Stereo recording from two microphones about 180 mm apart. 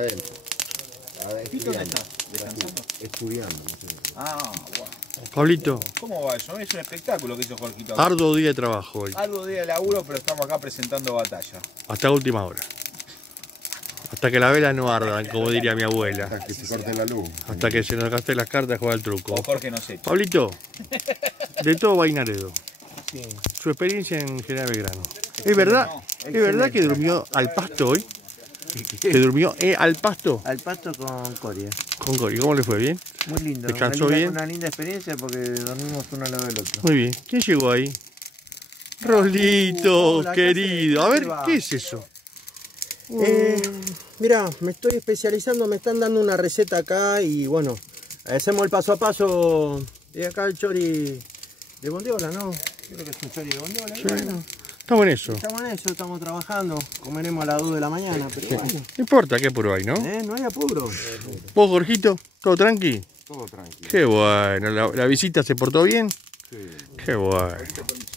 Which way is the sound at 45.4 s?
20° right (ahead or behind).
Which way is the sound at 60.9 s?
10° left (ahead or behind).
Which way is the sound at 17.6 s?
Centre (ahead or behind).